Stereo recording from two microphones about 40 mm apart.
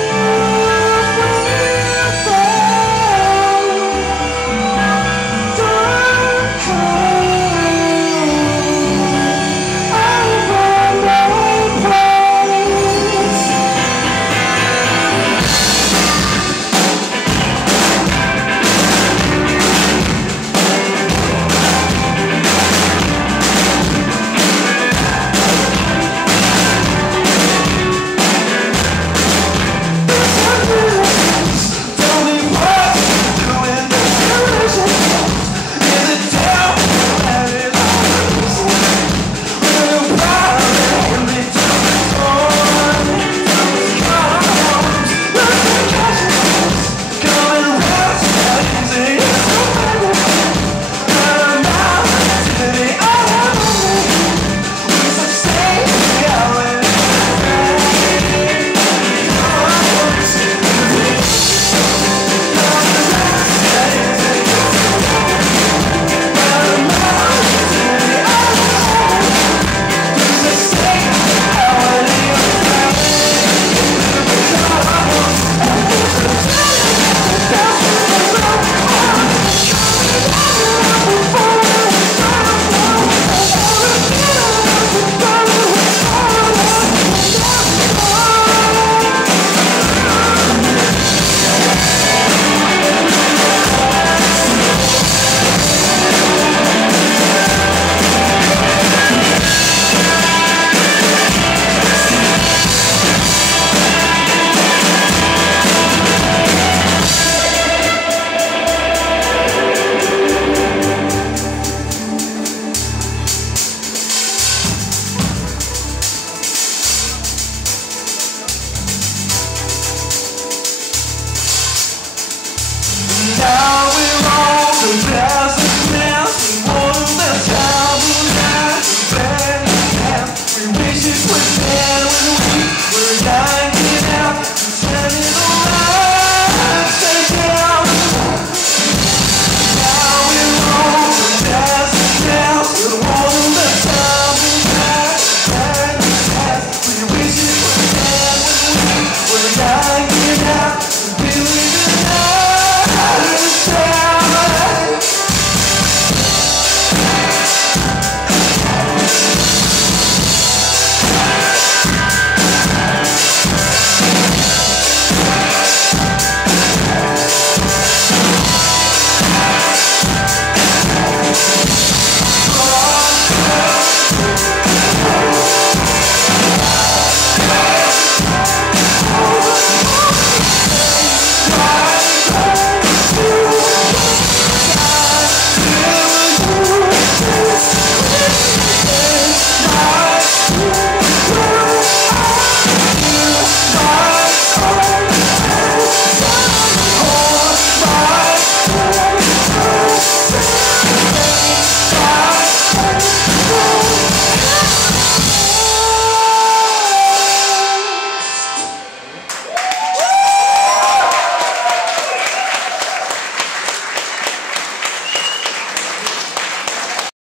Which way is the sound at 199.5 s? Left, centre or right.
Right.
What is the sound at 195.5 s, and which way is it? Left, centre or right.
Music, right.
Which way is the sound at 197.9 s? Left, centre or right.
Right.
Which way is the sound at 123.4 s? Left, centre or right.
Right.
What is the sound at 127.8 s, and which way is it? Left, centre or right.
Music, centre.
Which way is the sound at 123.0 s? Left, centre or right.
Centre.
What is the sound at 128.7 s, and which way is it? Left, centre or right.
Music, centre.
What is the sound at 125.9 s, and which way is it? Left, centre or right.
Music, right.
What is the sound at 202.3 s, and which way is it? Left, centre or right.
Music, centre.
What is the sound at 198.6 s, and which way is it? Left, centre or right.
Music, centre.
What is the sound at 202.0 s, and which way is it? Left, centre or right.
Music, right.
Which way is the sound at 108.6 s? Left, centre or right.
Centre.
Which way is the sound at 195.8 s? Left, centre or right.
Centre.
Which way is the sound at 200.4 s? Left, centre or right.
Centre.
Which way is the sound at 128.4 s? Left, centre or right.
Right.